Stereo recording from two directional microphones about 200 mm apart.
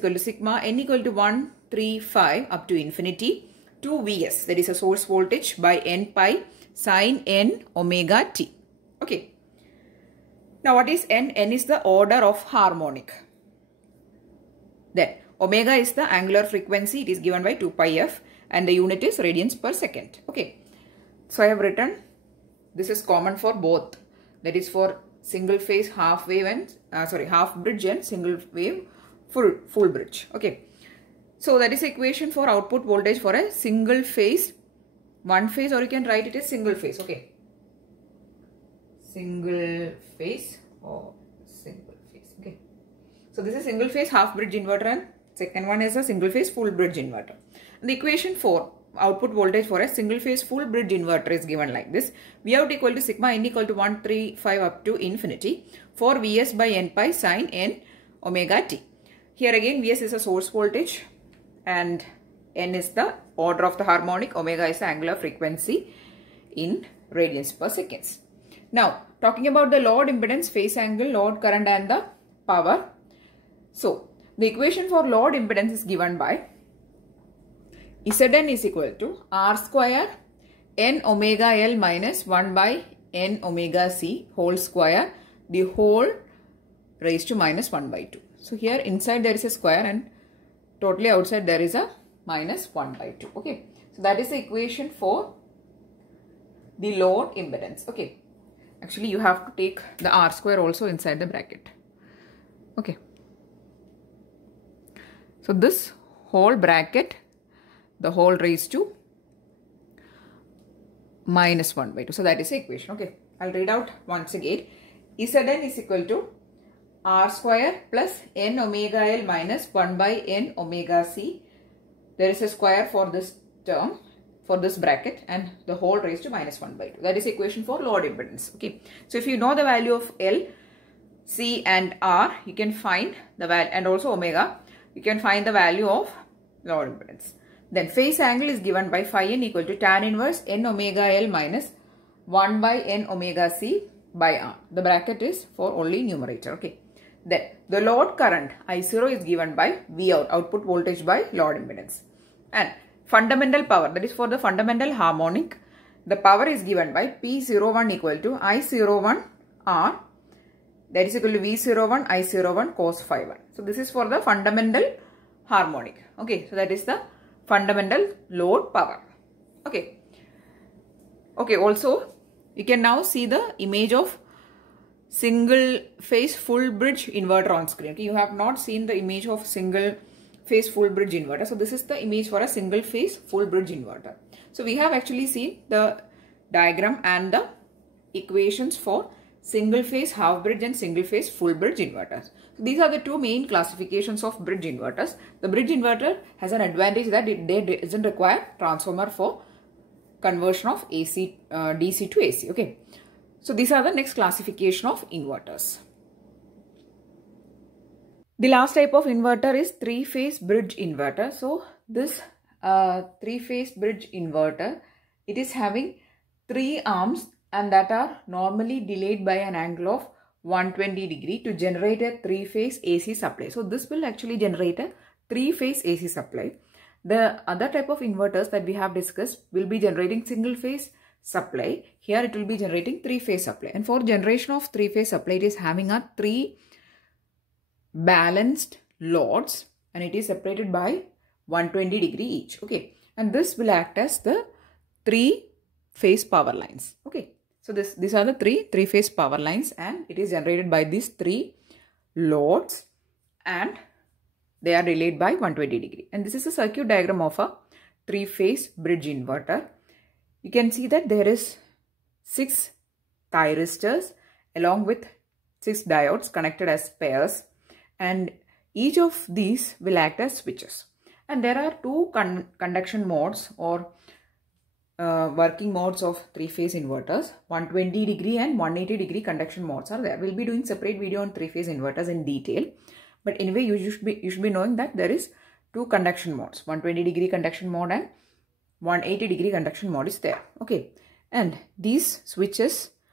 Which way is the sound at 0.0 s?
45° right (ahead or behind).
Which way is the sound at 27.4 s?
25° right (ahead or behind).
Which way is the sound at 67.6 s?
25° left (ahead or behind).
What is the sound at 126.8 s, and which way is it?
Speech, 25° left (ahead or behind).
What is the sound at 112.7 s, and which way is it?
Speech, 20° left (ahead or behind).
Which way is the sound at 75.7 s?
20° right (ahead or behind).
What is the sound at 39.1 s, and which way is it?
A woman's voice, 50° right (ahead or behind).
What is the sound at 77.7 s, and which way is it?
A woman's voice, 30° left (ahead or behind).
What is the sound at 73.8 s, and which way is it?
Speech, 30° left (ahead or behind).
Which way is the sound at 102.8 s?
60° left (ahead or behind).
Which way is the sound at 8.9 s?
45° right (ahead or behind).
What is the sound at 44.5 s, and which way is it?
Speech, 30° right (ahead or behind).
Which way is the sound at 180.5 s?
40° right (ahead or behind).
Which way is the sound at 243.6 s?
25° right (ahead or behind).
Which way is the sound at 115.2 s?
45° left (ahead or behind).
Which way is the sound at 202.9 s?
25° right (ahead or behind).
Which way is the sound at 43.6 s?
55° right (ahead or behind).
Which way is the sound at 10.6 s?
40° right (ahead or behind).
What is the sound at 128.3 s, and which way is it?
A woman's voice, centre (ahead or behind).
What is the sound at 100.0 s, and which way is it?
Speech, 50° left (ahead or behind).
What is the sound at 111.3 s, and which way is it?
Speech, 55° left (ahead or behind).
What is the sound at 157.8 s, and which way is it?
A woman's voice, 15° left (ahead or behind).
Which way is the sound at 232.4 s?
25° left (ahead or behind).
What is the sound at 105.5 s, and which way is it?
Speech, 55° left (ahead or behind).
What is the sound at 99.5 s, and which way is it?
Speech, 25° left (ahead or behind).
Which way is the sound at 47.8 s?
45° right (ahead or behind).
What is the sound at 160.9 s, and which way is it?
A woman's voice, 15° left (ahead or behind).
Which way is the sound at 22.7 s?
50° right (ahead or behind).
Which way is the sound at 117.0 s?
50° left (ahead or behind).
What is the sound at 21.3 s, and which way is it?
A woman's voice, 10° right (ahead or behind).